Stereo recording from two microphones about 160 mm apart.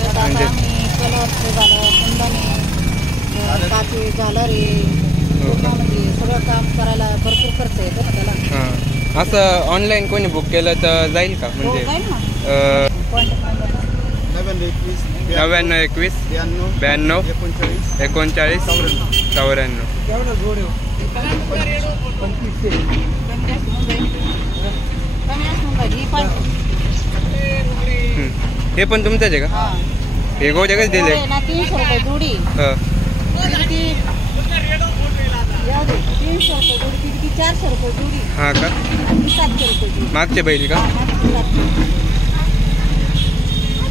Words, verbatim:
कलरचे झालं, कुंदने, काची, झालरी, म्हणजे सगळं काम करायला भरपूर खर्च येतो ना त्याला. असं ऑनलाईन कोणी बुक केलं तर जाईल का? म्हणजे नव्याण्णव एकवीस ब्याण्णव एकोणचाळीस चौऱ्याण्णव. हे पण तुमचंच आहे का? हे गोट्याकच दिले तीनशे रुपये जोडी. तीनशे रुपये जोडी, चारशे रुपये जोडी. हा का? सातशे रुपये मागचे बैल का?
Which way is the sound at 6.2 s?
40° right (ahead or behind).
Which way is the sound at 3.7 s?
45° right (ahead or behind).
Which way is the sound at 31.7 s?
40° right (ahead or behind).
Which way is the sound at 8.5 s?
Centre (ahead or behind).